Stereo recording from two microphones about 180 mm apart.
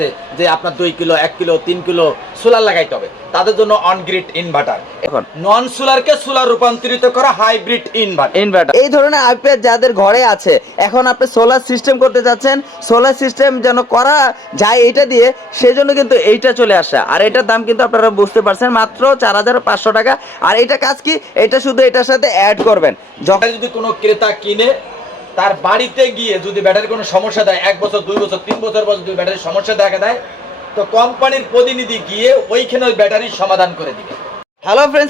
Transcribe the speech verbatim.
যে আপনার দুই কিলো এক কিলো তিন কিলো সোলার লাগাইতে হবে, তাদের জন্য অন গ্রিড ইনভার্টার। এখন নন সোলারকে সোলার রূপান্তরিত করা হাইব্রিড ইনভার্টার ইনভার্টার এই ধরনের আইপিএস যাদের ঘরে আছে, এখন আপনি সোলার সিস্টেম করতে যাচ্ছেন, সোলার সিস্টেম যেন করা যায় এটা দিয়ে, সেজন্য কিন্তু এইটা চলে আসে। আর এটার দাম কিন্তু আপনারা বুঝতে পারছেন মাত্র চার হাজার পাঁচশো টাকা। আর এটা কাজ কি, এটা শুধু এটার সাথে অ্যাড করবেন। যখন যদি কোনো ক্রেতা কিনে তার বাড়িতে গিয়ে যদি ব্যাটারির কোনো সমস্যা দেয়, এক বছর দুই বছর তিন বছর পর যদি ব্যাটারির সমস্যা দেখা দেয়, তো কোম্পানির প্রতিনিধি গিয়ে ওইখানে ওই ব্যাটারির সমাধান করে দিবে। Hello friends,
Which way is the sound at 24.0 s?
30° left (ahead or behind).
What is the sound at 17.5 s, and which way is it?
Speech, 10° left (ahead or behind).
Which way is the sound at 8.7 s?
20° left (ahead or behind).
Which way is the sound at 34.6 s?
5° right (ahead or behind).